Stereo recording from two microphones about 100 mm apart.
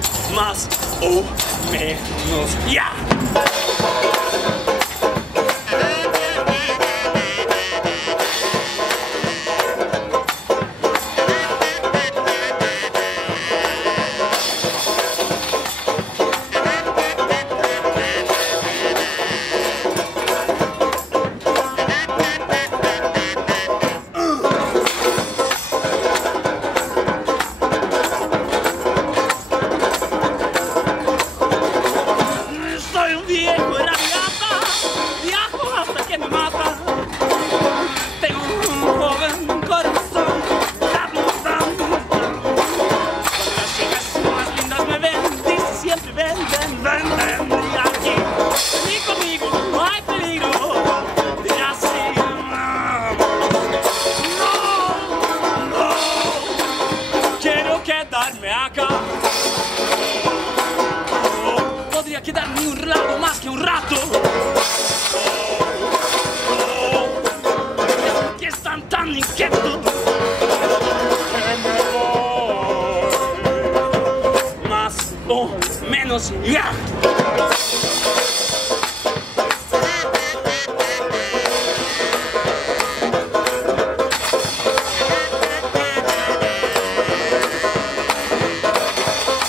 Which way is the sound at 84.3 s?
15° left (ahead or behind).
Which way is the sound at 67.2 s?
Centre (ahead or behind).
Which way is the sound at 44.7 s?
5° right (ahead or behind).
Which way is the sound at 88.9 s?
15° left (ahead or behind).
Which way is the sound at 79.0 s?
Centre (ahead or behind).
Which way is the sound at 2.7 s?
Centre (ahead or behind).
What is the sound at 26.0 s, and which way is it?
Music, centre (ahead or behind).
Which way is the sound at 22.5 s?
5° right (ahead or behind).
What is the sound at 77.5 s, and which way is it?
Music, 15° left (ahead or behind).